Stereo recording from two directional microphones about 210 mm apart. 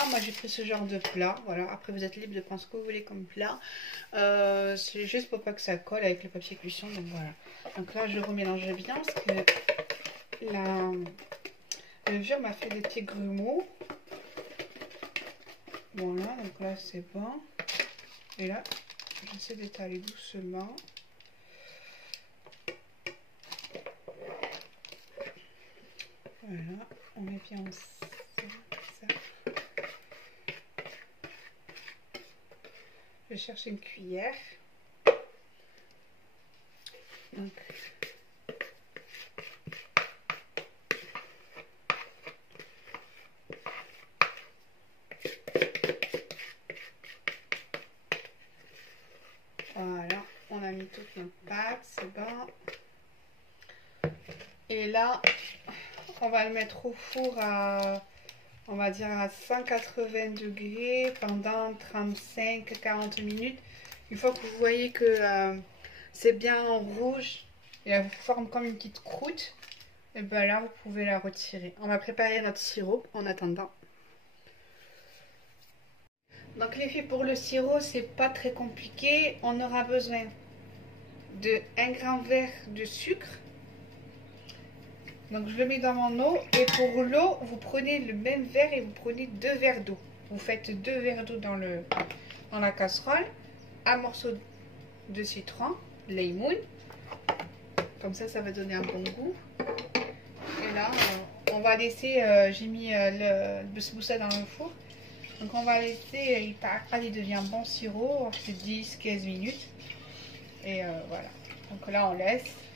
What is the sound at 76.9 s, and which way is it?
A woman's voice, 35° left (ahead or behind).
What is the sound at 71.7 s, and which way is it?
A woman's voice, 30° left (ahead or behind).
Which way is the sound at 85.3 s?
30° left (ahead or behind).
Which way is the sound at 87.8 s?
35° left (ahead or behind).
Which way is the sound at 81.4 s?
40° left (ahead or behind).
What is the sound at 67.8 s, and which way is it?
Speech, 20° left (ahead or behind).